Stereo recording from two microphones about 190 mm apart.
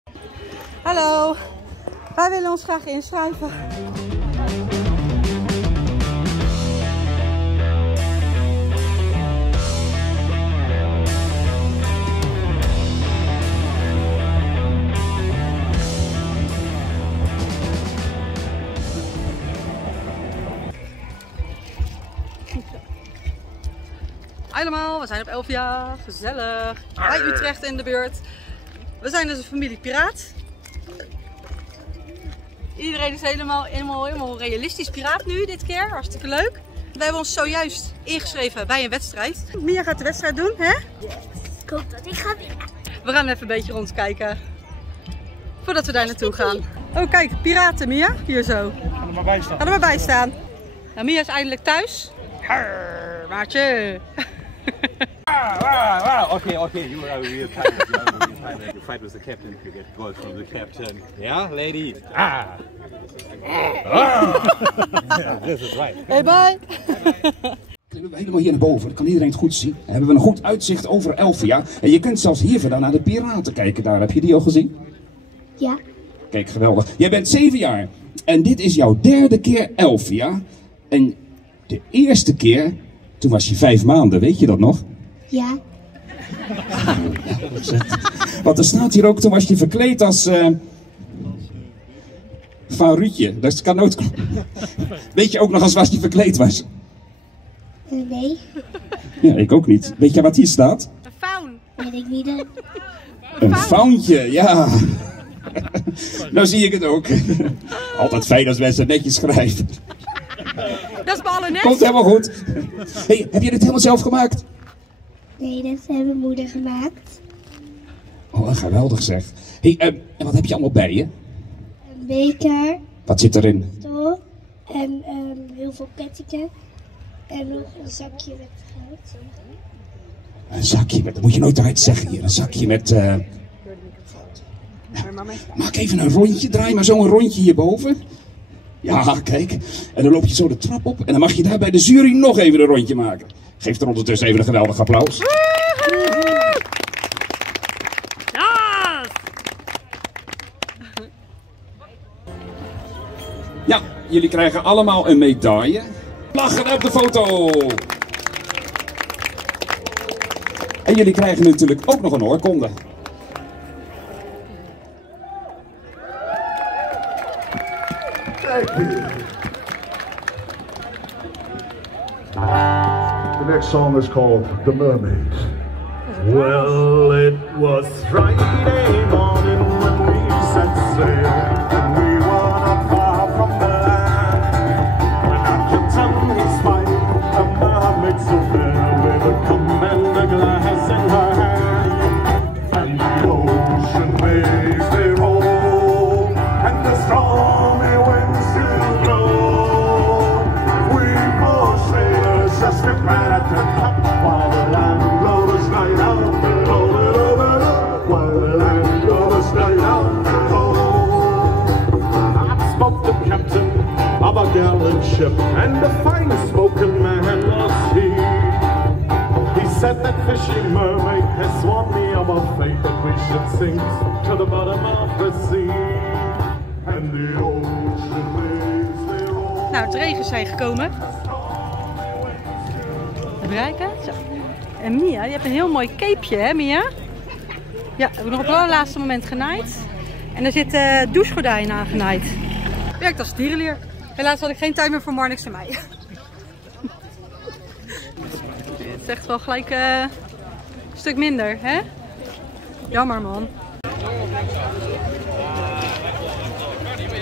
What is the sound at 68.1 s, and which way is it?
Speech, 35° left (ahead or behind).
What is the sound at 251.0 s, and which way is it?
Speech, centre (ahead or behind).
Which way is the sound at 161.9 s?
35° left (ahead or behind).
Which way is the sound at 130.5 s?
40° left (ahead or behind).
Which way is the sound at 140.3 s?
40° left (ahead or behind).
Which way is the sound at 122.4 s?
40° left (ahead or behind).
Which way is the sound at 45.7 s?
5° right (ahead or behind).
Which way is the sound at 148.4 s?
5° right (ahead or behind).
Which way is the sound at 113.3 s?
40° left (ahead or behind).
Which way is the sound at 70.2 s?
35° left (ahead or behind).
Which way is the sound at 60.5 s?
35° left (ahead or behind).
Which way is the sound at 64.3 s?
25° right (ahead or behind).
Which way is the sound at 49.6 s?
15° right (ahead or behind).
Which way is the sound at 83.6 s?
40° left (ahead or behind).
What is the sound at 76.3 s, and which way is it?
Speech, 40° left (ahead or behind).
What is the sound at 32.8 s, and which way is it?
Speech, 5° left (ahead or behind).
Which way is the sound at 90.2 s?
40° left (ahead or behind).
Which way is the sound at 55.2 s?
15° left (ahead or behind).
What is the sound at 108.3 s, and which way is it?
Speech, 40° left (ahead or behind).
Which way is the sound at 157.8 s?
25° right (ahead or behind).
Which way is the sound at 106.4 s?
40° left (ahead or behind).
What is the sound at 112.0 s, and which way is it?
Speech, centre (ahead or behind).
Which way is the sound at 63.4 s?
30° right (ahead or behind).